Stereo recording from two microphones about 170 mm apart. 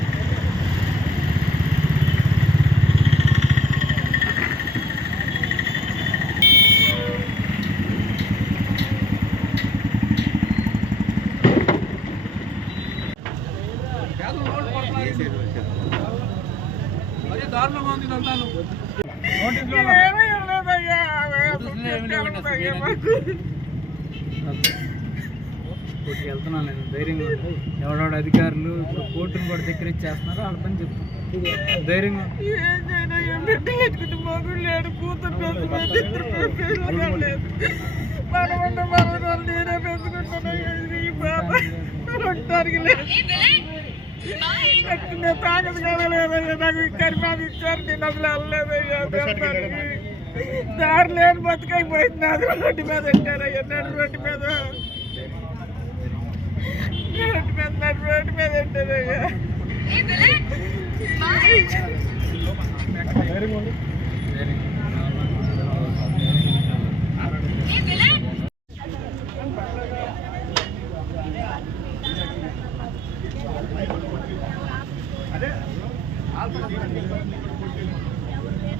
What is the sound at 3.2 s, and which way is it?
Vehicle, 40° right (ahead or behind).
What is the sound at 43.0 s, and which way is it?
Speech, 30° right (ahead or behind).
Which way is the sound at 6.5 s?
70° right (ahead or behind).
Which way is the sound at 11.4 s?
30° left (ahead or behind).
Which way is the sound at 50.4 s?
5° left (ahead or behind).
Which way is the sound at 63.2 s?
50° right (ahead or behind).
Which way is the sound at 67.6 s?
25° right (ahead or behind).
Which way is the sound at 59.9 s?
25° right (ahead or behind).